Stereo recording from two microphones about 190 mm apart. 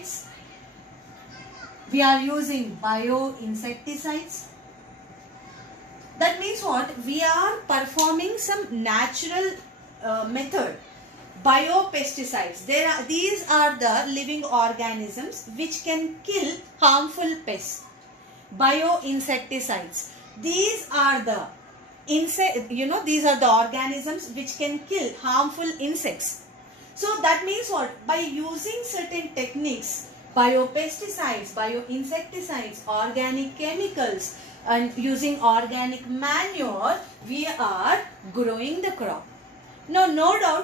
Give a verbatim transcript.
We are using bioinsecticides. That means what? We are performing some natural uh, method. Biopesticides. There are, these are the living organisms which can kill harmful pests. Bioinsecticides. These are the insect, you know, these are the organisms which can kill harmful insects. So that means what? By using certain techniques, biopesticides, bioinsecticides, organic chemicals, and using organic manure, we are growing the crop. Now, no doubt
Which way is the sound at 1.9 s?
15° right (ahead or behind).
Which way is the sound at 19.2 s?
40° right (ahead or behind).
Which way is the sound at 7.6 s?
45° right (ahead or behind).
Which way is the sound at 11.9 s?
40° right (ahead or behind).